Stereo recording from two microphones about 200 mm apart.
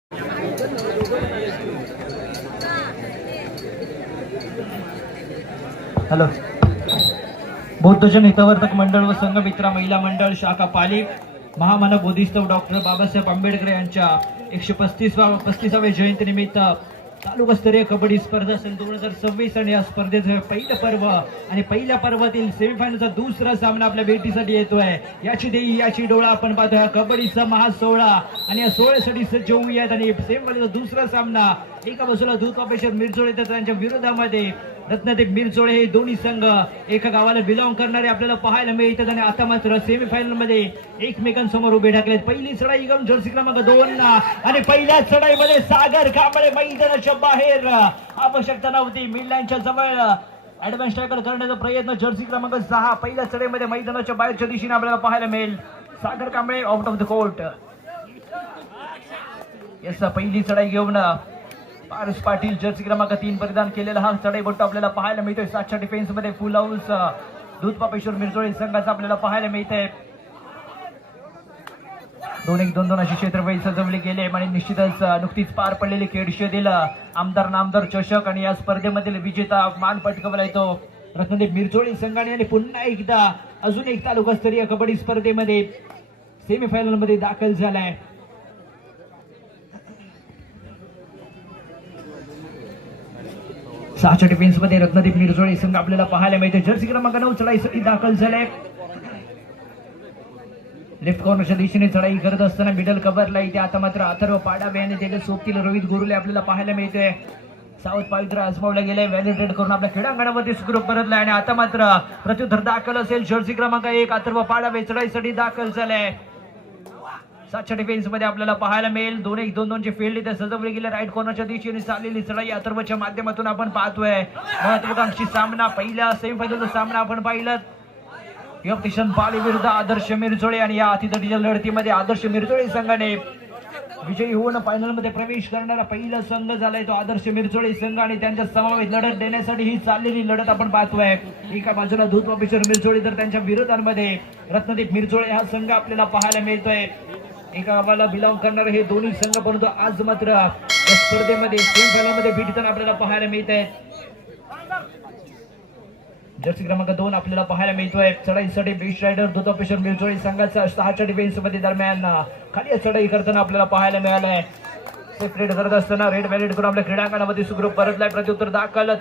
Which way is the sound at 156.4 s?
40° left (ahead or behind).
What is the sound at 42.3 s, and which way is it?
A man's voice, 50° left (ahead or behind).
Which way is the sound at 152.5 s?
50° left (ahead or behind).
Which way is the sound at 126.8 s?
Centre (ahead or behind).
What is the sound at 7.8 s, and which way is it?
A man's voice, 20° left (ahead or behind).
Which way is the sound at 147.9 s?
45° left (ahead or behind).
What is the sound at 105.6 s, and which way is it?
A man's voice, 45° left (ahead or behind).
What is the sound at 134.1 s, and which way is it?
A man's voice, 10° left (ahead or behind).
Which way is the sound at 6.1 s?
15° left (ahead or behind).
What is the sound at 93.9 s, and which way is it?
A man's voice, 35° left (ahead or behind).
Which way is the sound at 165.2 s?
15° left (ahead or behind).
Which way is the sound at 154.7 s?
Centre (ahead or behind).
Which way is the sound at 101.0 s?
35° left (ahead or behind).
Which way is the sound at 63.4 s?
5° left (ahead or behind).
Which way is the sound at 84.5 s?
40° left (ahead or behind).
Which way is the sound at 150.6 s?
Centre (ahead or behind).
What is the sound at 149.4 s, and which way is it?
A man's voice, 45° left (ahead or behind).